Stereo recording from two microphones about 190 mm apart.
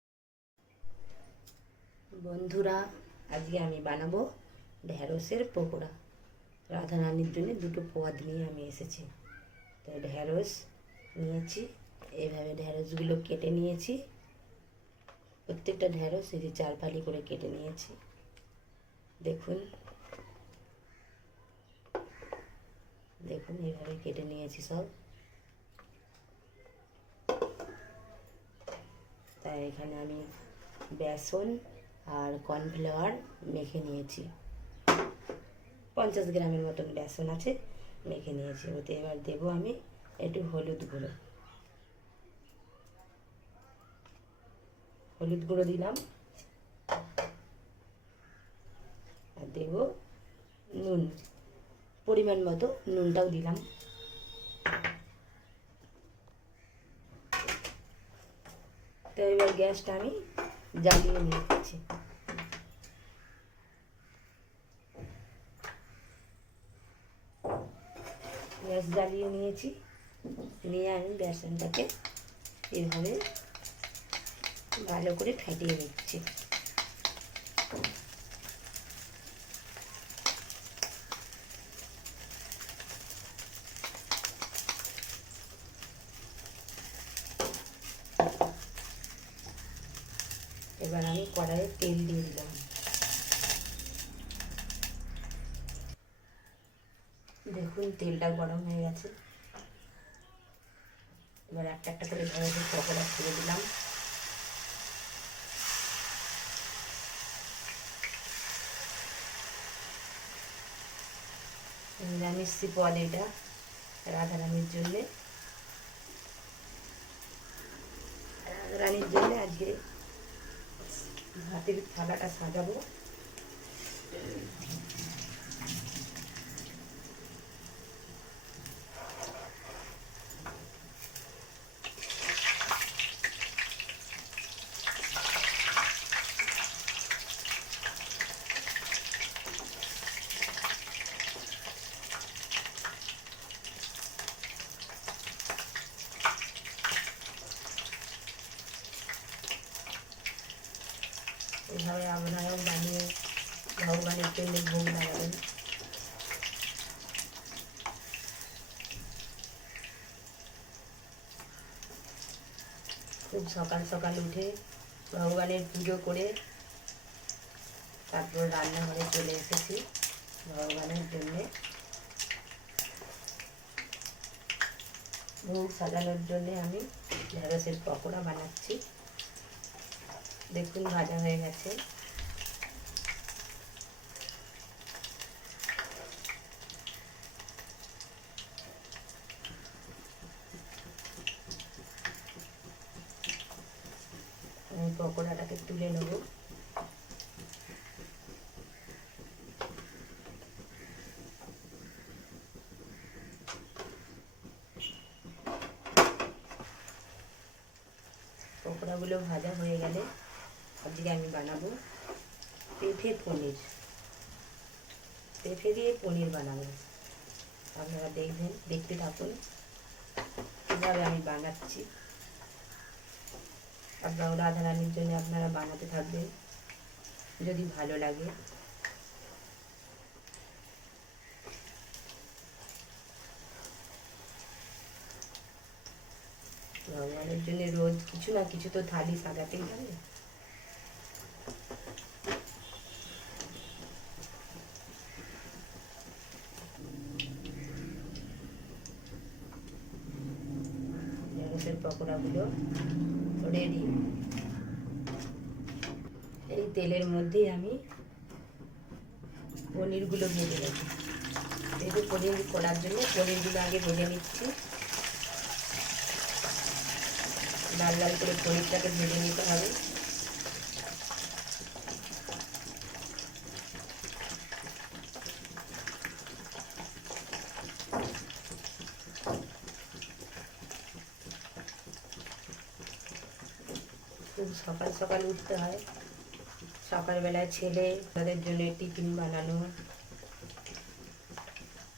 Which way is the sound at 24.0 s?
40° right (ahead or behind).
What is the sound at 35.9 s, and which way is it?
Speech, 40° right (ahead or behind).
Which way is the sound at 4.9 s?
40° right (ahead or behind).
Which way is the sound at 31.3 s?
35° right (ahead or behind).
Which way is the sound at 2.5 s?
50° right (ahead or behind).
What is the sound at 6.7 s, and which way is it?
Speech, 45° right (ahead or behind).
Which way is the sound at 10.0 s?
40° right (ahead or behind).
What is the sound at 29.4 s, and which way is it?
Speech, 45° right (ahead or behind).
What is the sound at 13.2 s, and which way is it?
Speech, 40° right (ahead or behind).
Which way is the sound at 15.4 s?
40° right (ahead or behind).